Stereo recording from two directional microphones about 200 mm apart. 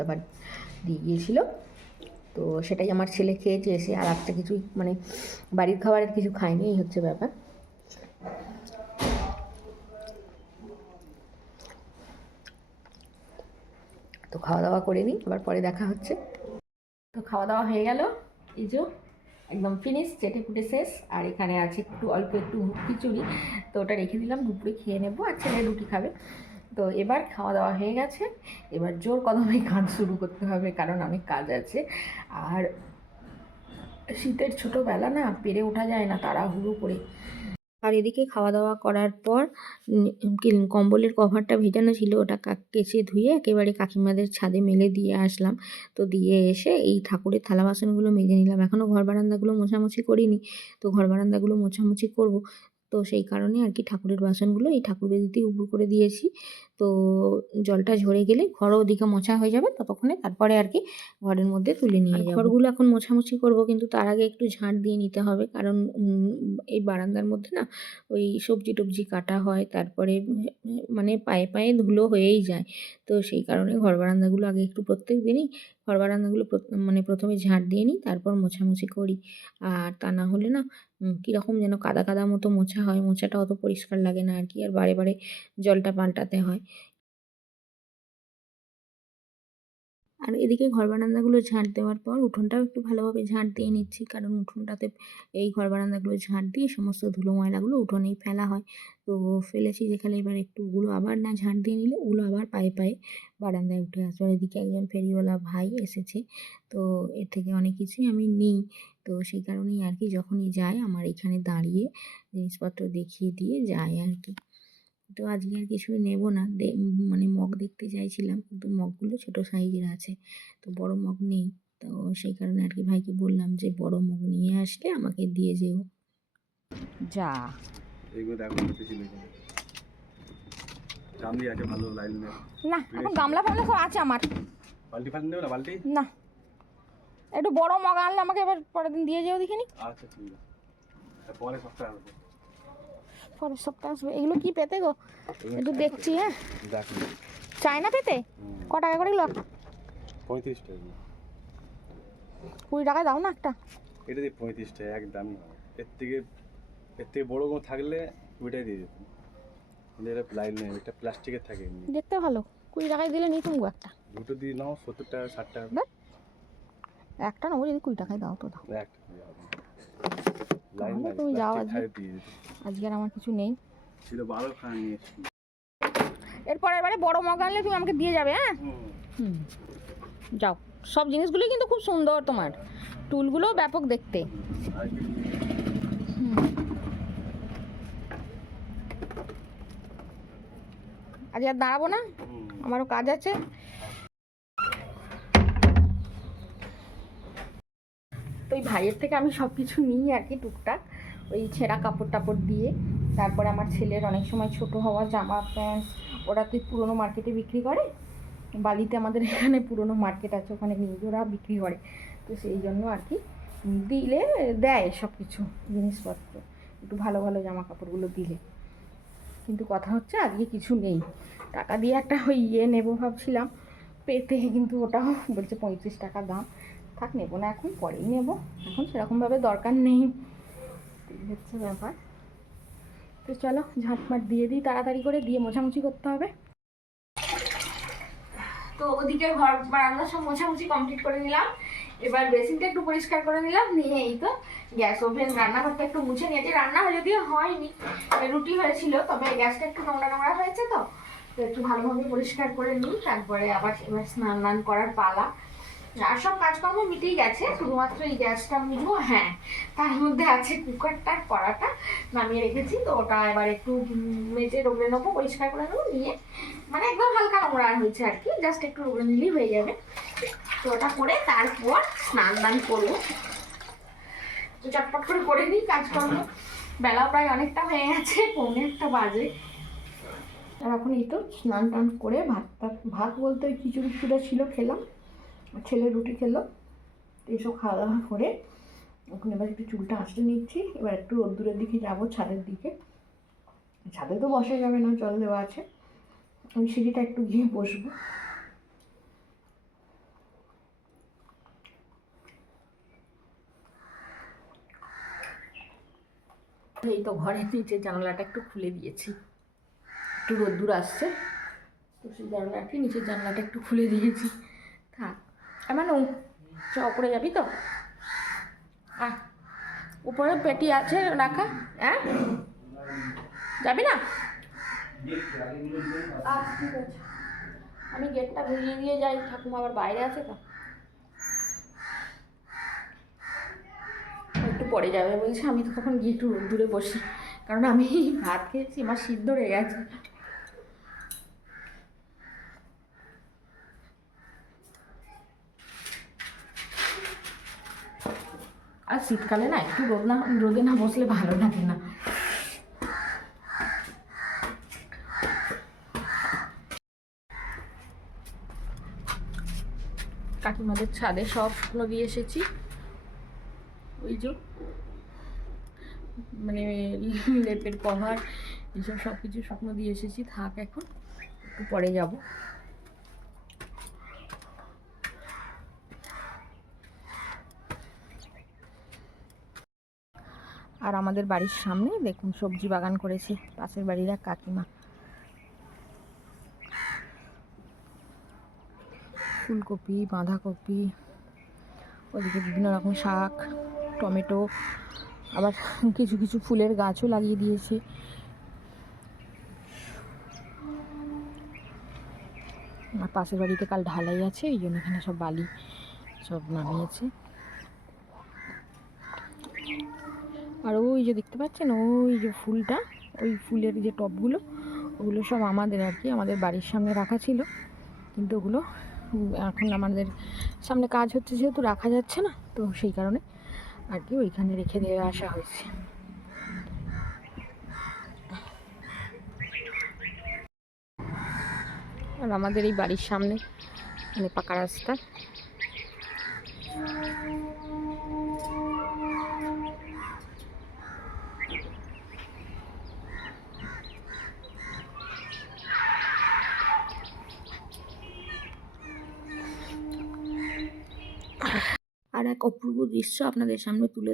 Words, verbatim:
আবার দিয়ে গিয়েছিল। তো সেটাই আমার ছেলে খেয়েছে এসে, আর একটা কিছুই মানে বাড়ির খাবারের কিছু খায়নি, এই হচ্ছে ব্যাপার। তো খাওয়া দাওয়া করে নিই, আবার পরে দেখা হচ্ছে। তো খাওয়া দাওয়া হয়ে গেল, এই যে একদম ফিনিশ, চেটে পুটে শেষ। আর এখানে আছে একটু অল্প একটু খিচুড়ি, তো ওটা রেখে দিলাম, দুপুরে খেয়ে নেবো, আর ছেলে রুটি খাবে। তো এবার খাওয়া দাওয়া হয়ে গেছে, এবার জোর কদমে কাজ শুরু করতে হবে, কারণ অনেক কাজ আছে। আর শীতের ছোটোবেলা না পেরে ওঠা যায় না তাড়াহুড়ো করে। আর এদিকে খাওয়া দাওয়া করার পর কম্বলের কভারটা ভেজানো ছিল, ওটা কেচে ধুয়ে একেবারে কাকিমাদের ছাদে মেলে দিয়ে আসলাম। তো দিয়ে এসে এই ঠাকুরের থালা বাসনগুলো মেজে নিলাম। এখনও ঘর বারান্দাগুলো মোছামুছি করিনি, তো ঘর বারান্দাগুলো মোছামুছি করব। তো সেই কারণে আর কি ঠাকুরের বাসনগুলো এই ঠাকুর বেদিতেই উপর করে দিয়েছি। তো জলটা ঝরে গেলে ঘরও ওদিকে মোছা হয়ে যাবে, ততক্ষণে তারপরে আর কি ঘরের মধ্যে তুলে নিয়ে যাব। ঘরগুলো এখন মোছামুছি করব, কিন্তু তার আগে একটু ঝাঁট দিয়ে নিতে হবে, কারণ এই বারান্দার মধ্যে না ওই সবজি টবজি কাটা হয়, তারপরে মানে পায়ে পায়ে ধুলো হয়েই যায়। তো সেই কারণে ঘর বারান্দাগুলো আগে একটু প্রত্যেক দিনই ঘর বারান্দাগুলো মানে প্রথমে ঝাঁট দিয়ে নিই, তারপর মোছামুছি করি। আর তা না হলে না কীরকম যেন কাদা কাদা মতো মোছা হয়, মোছাটা অত পরিষ্কার লাগে না আর কি, আর বারে বারে জলটা পাল্টাতে হয়। আর এদিকে ঘর বারান্দাগুলো ঝাঁট দেওয়ার পর উঠোনটাও একটু ভালোভাবে ঝাঁট দিয়ে নিচ্ছি, কারণ উঠোনটাতে এই ঘর বারান্দাগুলো ঝাঁট দিয়ে সমস্ত ধুলো ময়লাগুলো উঠোনেই ফেলা হয়। তো ফেলেছি যেখানে, এবার একটু ওগুলো আবার না ঝাঁট দিয়ে নিলে ওগুলো আবার পায়ে পায়ে বারান্দায় উঠে আসবে। আর এদিকে একজন ফেরিওয়ালা ভাই এসেছে, তো এর থেকে অনেক কিছুই আমি নিই। তো সেই কারণেই আর কি যখনই যায় আমার এখানে দাঁড়িয়ে জিনিসপত্র দেখিয়ে দিয়ে যায় আর কি। তো আজকে আর কিছুই নেব না, মানে মগ দেখতে চাইছিলাম, কিন্তু মগগুলো ছোটো সাইজের আছে, তো বড় মগ নেই। তো সেই কারণে আর কি ভাইকে বললাম যে বড় মগ নিয়ে আসলে আমাকে দিয়ে যেও। যা না এখন গামলা ফামলা সব আছে আমার, না একটু বড় মগ আনলে আমাকে এবার পরের দিন দিয়ে যেও দেখিনি। আচ্ছা ঠিক আছে, পরে সপ্তাহে আসবে, পরের সপ্তাহে আসবে। এগুলো কি পেতে গো একটু দেখছি। হ্যাঁ চায়না পেতে ক টাকা করে এগুলো? পঁয়ত্রিশ টাকা। কুড়ি টাকায় দাও না একটা। এটা দিয়ে পঁয়ত্রিশ টাকা একদমই, এর থেকে এর থেকে বড় কোনো থাকলে কুড়িটাই দিয়ে দিতাম, এটা লাইন নেই, এটা প্লাস্টিকের থাকে, দেখতে ভালো। কুড়ি টাকায় দিলে নিতুম গো একটা। দুটো দিয়ে নাও সত্তর টাকা ষাট টাকা। একটা নেবো যদি কুড়ি টাকায় দাও তো দাও। তুমি যাও, আজকে আর আমার কিছু নেই। এরপরে এবারে বড় মগ আনলে তুমি আমাকে দিয়ে যাবে। হ্যাঁ হুম যাও। সব জিনিসগুলোই কিন্তু খুব সুন্দর, তোমার টুলগুলো ব্যাপক দেখতে। আজ আর দাঁড়াবো না, আমারও কাজ আছে। তো এই ভাইয়ের থেকে আমি সব কিছু নিই আর কি টুকটাক, ওই ছেঁড়া কাপড় টাপড় দিয়ে। তারপরে আমার ছেলের অনেক সময় ছোট হওয়া জামা প্যান্ট ওরা তো পুরোনো মার্কেটে বিক্রি করে, বালিতে আমাদের এখানে পুরোনো মার্কেট আছে, ওখানে নিয়ে ওরা বিক্রি করে। তো সেই জন্য আর কি দিলে দেয় সব কিছু জিনিসপত্র, একটু ভালো ভালো জামা কাপড়গুলো দিলে। কিন্তু কথা হচ্ছে আজকে কিছু নেই, টাকা দিয়ে একটা ওই ইয়ে নেবো ভাবছিলাম পেতে, কিন্তু ওটাও বলছে পঁয়ত্রিশ টাকা দাম। থাক নেবো না, এখন পরেই নেবো, এখন সেরকমভাবে দরকার নেই, হচ্ছে ব্যাপার। তো চলো ঝাঁটমাট দিয়ে দিই তাড়াতাড়ি করে, দিয়ে মোছামুছি করতে হবে। তো ওদিকে ঘর বারান্দা সব মোছামুছি কমপ্লিট করে নিলাম। এবার বেসিনটা একটু পরিষ্কার করে নিলাম, নিয়ে এই তো গ্যাস ওভেন রান্নাঘরটা একটু মুছে নিয়েছি। রান্না যদিও হয়নি, রুটি হয়েছিল, তবে গ্যাসটা একটু নোংরা নোংরা হয়েছে, তো তো একটু ভালোভাবে পরিষ্কার করে নিই। তারপরে আবার এবার স্নান টান করার পালা। আর সব কাজকর্ম মিটেই গেছে, শুধুমাত্র এই গ্যাসটা মুছবো। হ্যাঁ, তার মধ্যে আছে কুকারটার কড়াটা নামিয়ে রেখেছি, তো ওটা এবার একটু মেজে রগড়ে নেবো, পরিষ্কার করে নেবো, নিয়ে মানে একদম হালকা নোংরা হয়েছে আর কি, জাস্ট একটু রগড়ে নিলেই হয়ে যাবে। তো ওটা করে তারপর স্নান দান করবো। তো চটপট করে করে নিই কাজকর্ম। বেলা প্রায় অনেকটা হয়ে গেছে, পৌনে একটা বাজে। আর এখন এই তো স্নান টান করে ভাতটা ভাত বলতে ওই খিচুড়ি খিচুড়া ছিল, খেলাম। ছেলে রুটি খেলো, এইসব খাওয়া দাওয়া করে এখন এবার একটু চুলটা আসতে নিচ্ছি। এবার একটু রোদ্দুরের দিকে যাবো, ছাদের দিকে। ছাদে তো বসে যাবে না, জল দেওয়া আছে। ওই সিঁড়িটা একটু গিয়ে বসবো। এই তো ঘরের নিচে জানালাটা একটু খুলে দিয়েছি, একটু রোদ্দুর আসছে, তো সেই জানলাটি নিচের জানলাটা একটু খুলে দিয়েছি। থাক, আমার চ উপরে যাবি তো? আহ, উপরে পেটি আছে রাখা। হ্যাঁ, যাবি না? ঠিক আছে, আমি গেটটা ভেঙে দিয়ে যাই, ঠাকুমা আবার বাইরে আছে তো, একটু পরে যাবে বলছে। আমি তো তখন গিয়ে একটু দূরে বসি, কারণ আমি ভাত খেয়েছি, আমার সিদ্ধ হয়ে গেছে। আর শীতকালে না একটু রোদ না রোদে না বসলে ভালো লাগে না। কাকিমাদের ছাদে সব শুকনো দিয়ে এসেছি। ওই যে মানে লেপের কভার এইসব সব কিছু শুকনো দিয়ে এসেছি। থাক, এখন একটু পরে যাব। আর আমাদের বাড়ির সামনে দেখুন সবজি বাগান করেছে পাশের বাড়ির এক কাকিমা। ফুলকপি, বাঁধাকপি, ওদিকে বিভিন্ন রকম শাক, টমেটো, আবার কিছু কিছু ফুলের গাছও লাগিয়ে দিয়েছে। আর পাশের বাড়িতে কাল ঢালাই আছে, এই জন্য এখানে সব বালি সব নামিয়েছে। আর ওই যে দেখতে পাচ্ছেন ওই যে ফুলটা, ওই ফুলের যে টবগুলো, ওগুলো সব আমাদের আর কি, আমাদের বাড়ির সামনে রাখা ছিল, কিন্তু ওগুলো এখন আমাদের সামনে কাজ হচ্ছে যেহেতু রাখা যাচ্ছে না, তো সেই কারণে আর কি ওইখানে রেখে দিয়ে আসা হয়েছে। আর আমাদের এই বাড়ির সামনে মানে পাকা রাস্তা, আর এক অপূর্ব দৃশ্য আপনাদের সামনে তুলে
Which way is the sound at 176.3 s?
15° left (ahead or behind).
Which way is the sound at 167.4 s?
20° right (ahead or behind).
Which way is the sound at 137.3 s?
10° right (ahead or behind).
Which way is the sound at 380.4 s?
10° right (ahead or behind).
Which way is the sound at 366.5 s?
Centre (ahead or behind).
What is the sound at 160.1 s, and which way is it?
Speech, 5° left (ahead or behind).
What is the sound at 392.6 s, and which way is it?
Speech, 10° right (ahead or behind).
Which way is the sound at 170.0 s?
15° right (ahead or behind).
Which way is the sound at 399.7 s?
Centre (ahead or behind).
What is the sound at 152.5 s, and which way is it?
Speech, 5° right (ahead or behind).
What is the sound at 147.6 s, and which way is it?
Speech, 5° left (ahead or behind).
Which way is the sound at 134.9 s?
10° left (ahead or behind).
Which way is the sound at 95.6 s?
15° right (ahead or behind).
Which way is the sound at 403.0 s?
10° right (ahead or behind).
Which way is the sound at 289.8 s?
10° left (ahead or behind).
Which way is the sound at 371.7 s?
10° right (ahead or behind).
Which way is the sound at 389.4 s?
15° right (ahead or behind).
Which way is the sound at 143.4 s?
20° right (ahead or behind).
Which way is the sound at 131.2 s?
5° right (ahead or behind).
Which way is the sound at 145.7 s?
Centre (ahead or behind).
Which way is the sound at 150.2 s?
30° right (ahead or behind).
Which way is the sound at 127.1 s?
5° right (ahead or behind).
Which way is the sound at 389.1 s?
30° right (ahead or behind).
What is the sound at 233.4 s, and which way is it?
A woman's voice, 10° left (ahead or behind).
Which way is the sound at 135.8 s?
10° right (ahead or behind).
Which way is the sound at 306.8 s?
10° right (ahead or behind).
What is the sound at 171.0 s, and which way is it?
Speech, 5° right (ahead or behind).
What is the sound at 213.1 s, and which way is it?
A woman's voice, 10° right (ahead or behind).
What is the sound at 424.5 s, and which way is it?
Speech, 10° left (ahead or behind).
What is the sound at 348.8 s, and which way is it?
A woman's voice, 5° right (ahead or behind).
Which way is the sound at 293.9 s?
10° left (ahead or behind).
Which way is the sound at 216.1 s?
15° right (ahead or behind).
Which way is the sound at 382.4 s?
10° right (ahead or behind).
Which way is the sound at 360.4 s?
5° right (ahead or behind).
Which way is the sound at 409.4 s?
Centre (ahead or behind).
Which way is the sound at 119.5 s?
15° right (ahead or behind).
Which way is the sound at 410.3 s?
Centre (ahead or behind).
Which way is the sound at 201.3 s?
10° right (ahead or behind).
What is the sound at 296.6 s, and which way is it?
Speech, 10° left (ahead or behind).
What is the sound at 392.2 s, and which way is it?
Speech, 30° right (ahead or behind).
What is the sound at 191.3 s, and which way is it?
A woman's voice, 15° left (ahead or behind).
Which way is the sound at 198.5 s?
5° right (ahead or behind).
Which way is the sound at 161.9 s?
15° right (ahead or behind).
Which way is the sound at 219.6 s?
15° right (ahead or behind).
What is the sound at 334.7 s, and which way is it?
A woman's voice, centre (ahead or behind).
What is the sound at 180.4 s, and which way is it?
A woman's voice, 30° left (ahead or behind).